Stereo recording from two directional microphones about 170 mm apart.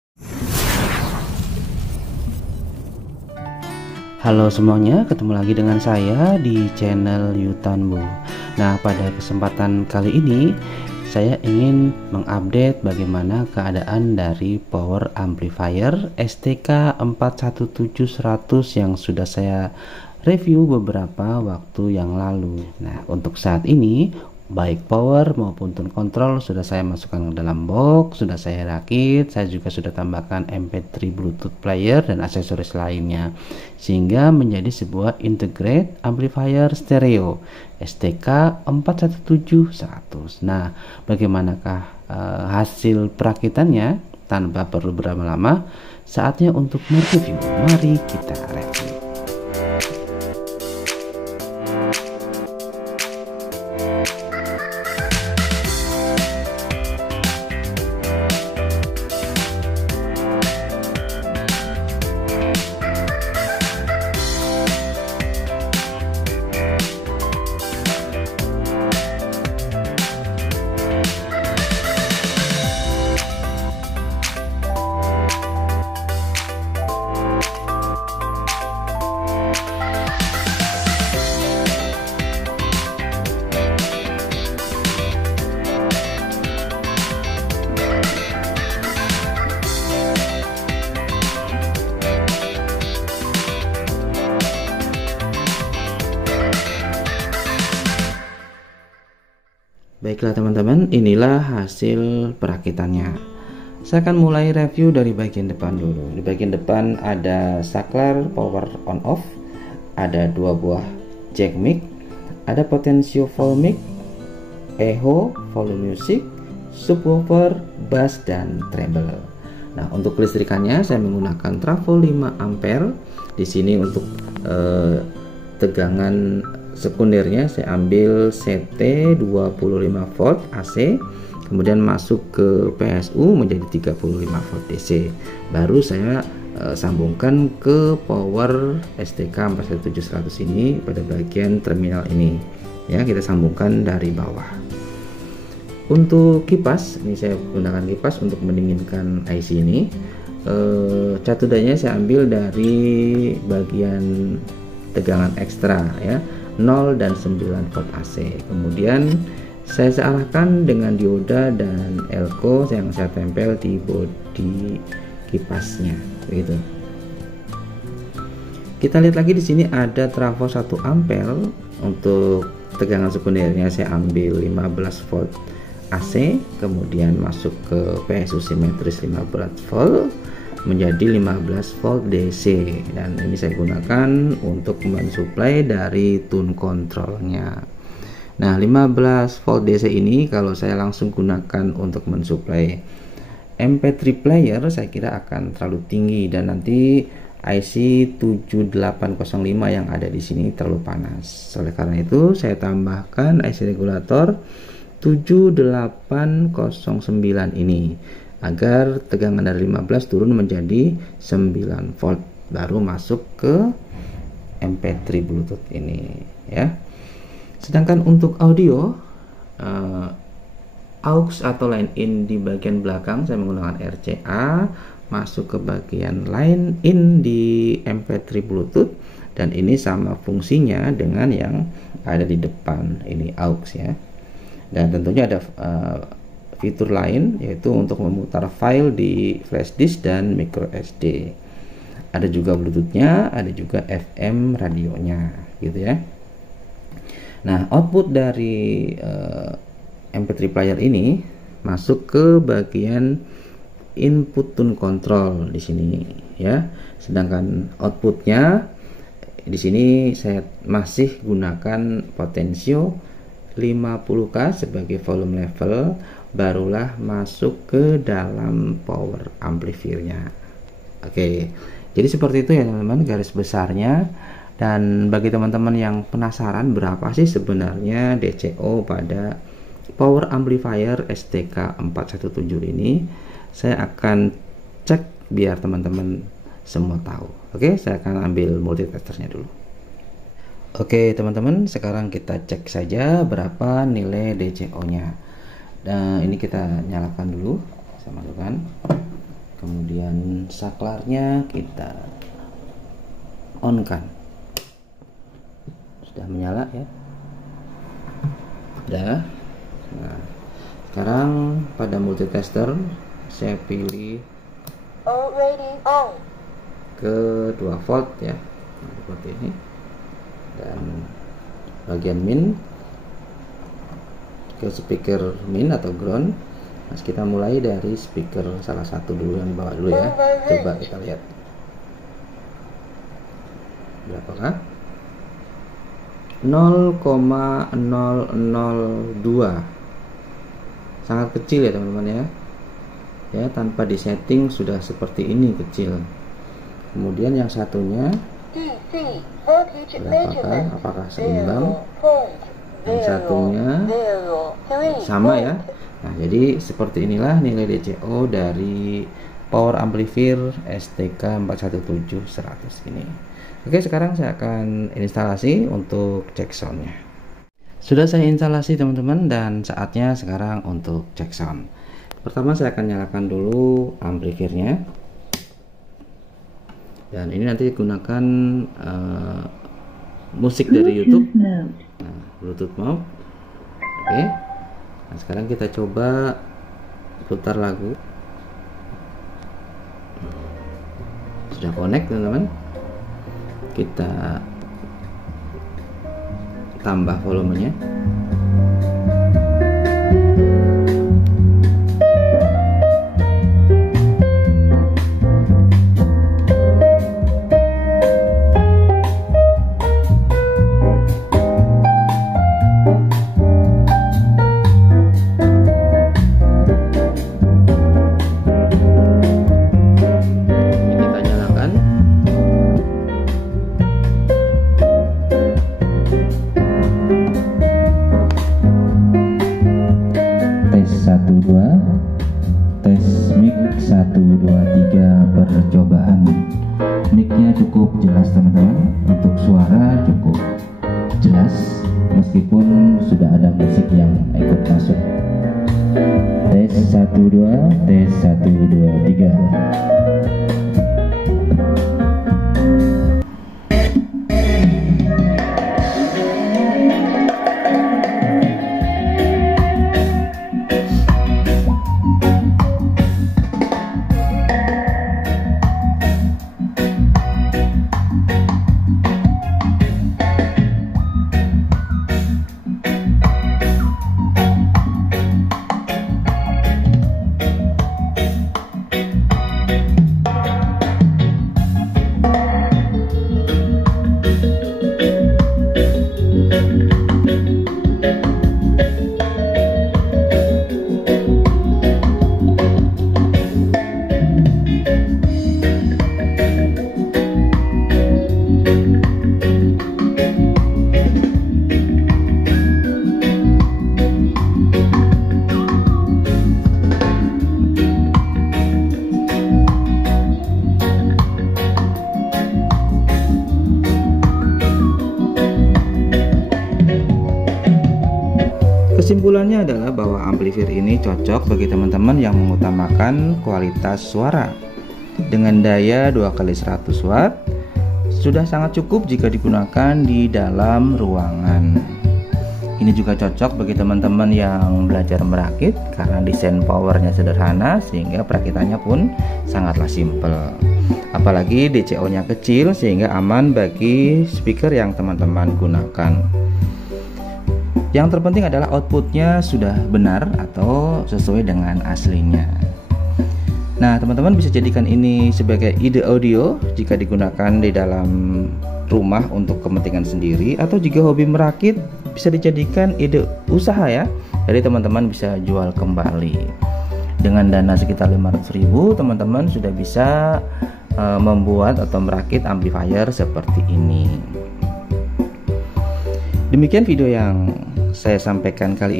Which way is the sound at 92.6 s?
Centre (ahead or behind).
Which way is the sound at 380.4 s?
Centre (ahead or behind).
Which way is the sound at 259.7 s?
15° left (ahead or behind).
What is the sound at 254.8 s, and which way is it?
Speech, 20° left (ahead or behind).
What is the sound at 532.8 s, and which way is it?
Speech, 5° right (ahead or behind).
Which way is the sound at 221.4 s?
Centre (ahead or behind).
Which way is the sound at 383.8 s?
Centre (ahead or behind).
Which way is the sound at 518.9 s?
5° left (ahead or behind).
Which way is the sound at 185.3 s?
5° left (ahead or behind).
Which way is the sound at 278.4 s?
5° left (ahead or behind).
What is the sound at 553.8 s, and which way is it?
Speech, 5° right (ahead or behind).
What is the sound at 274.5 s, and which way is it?
Speech, centre (ahead or behind).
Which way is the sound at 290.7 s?
5° left (ahead or behind).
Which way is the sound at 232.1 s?
Centre (ahead or behind).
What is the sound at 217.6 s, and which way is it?
Speech, centre (ahead or behind).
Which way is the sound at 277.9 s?
5° left (ahead or behind).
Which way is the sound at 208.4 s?
5° left (ahead or behind).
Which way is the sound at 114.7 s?
15° left (ahead or behind).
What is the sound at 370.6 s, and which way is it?
Speech, centre (ahead or behind).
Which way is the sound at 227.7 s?
Centre (ahead or behind).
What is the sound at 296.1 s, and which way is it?
Speech, 20° left (ahead or behind).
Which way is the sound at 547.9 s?
Centre (ahead or behind).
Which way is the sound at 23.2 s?
5° left (ahead or behind).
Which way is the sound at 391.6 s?
Centre (ahead or behind).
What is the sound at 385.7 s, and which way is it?
Speech, 10° left (ahead or behind).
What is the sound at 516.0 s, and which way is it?
Music, 20° left (ahead or behind).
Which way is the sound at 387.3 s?
5° left (ahead or behind).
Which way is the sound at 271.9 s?
5° left (ahead or behind).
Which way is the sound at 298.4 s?
15° left (ahead or behind).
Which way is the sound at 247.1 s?
5° left (ahead or behind).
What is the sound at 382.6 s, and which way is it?
Speech, centre (ahead or behind).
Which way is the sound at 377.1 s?
5° left (ahead or behind).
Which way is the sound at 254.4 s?
20° left (ahead or behind).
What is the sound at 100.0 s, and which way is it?
Speech, centre (ahead or behind).